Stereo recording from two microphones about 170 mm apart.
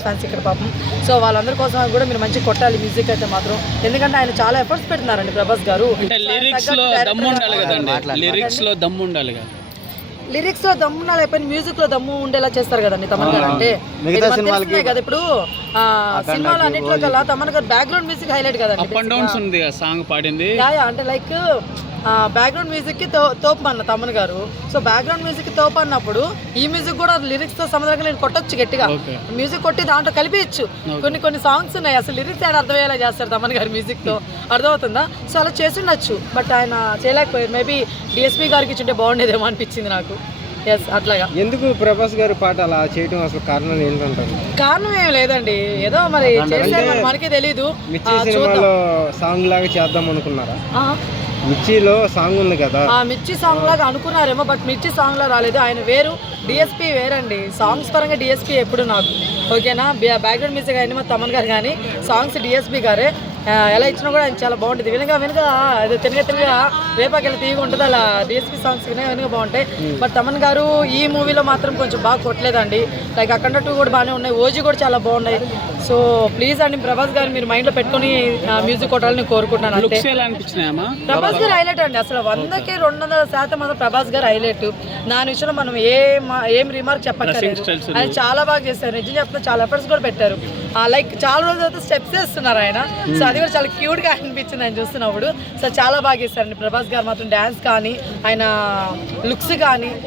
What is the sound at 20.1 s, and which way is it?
Speech, 35° right (ahead or behind).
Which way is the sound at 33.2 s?
5° left (ahead or behind).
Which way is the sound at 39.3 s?
10° left (ahead or behind).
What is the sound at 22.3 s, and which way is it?
Speech, 40° left (ahead or behind).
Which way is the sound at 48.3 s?
35° left (ahead or behind).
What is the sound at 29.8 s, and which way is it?
Speech, 35° left (ahead or behind).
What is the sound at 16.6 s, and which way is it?
Speech, 40° left (ahead or behind).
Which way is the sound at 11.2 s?
40° left (ahead or behind).